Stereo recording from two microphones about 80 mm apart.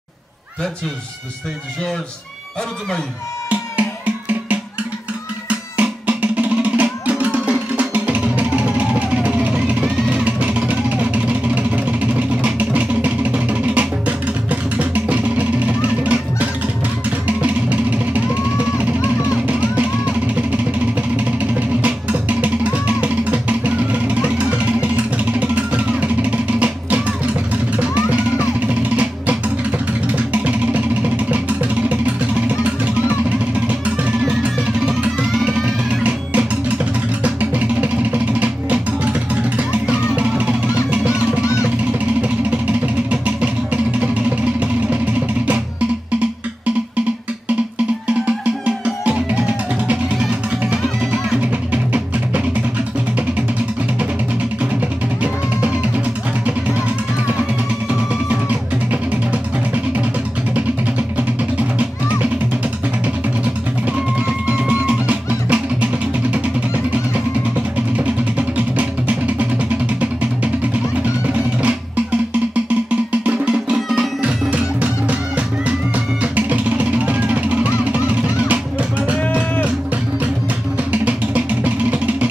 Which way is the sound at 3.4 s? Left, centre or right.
Centre.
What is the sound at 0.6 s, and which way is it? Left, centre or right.
A man's voice, centre.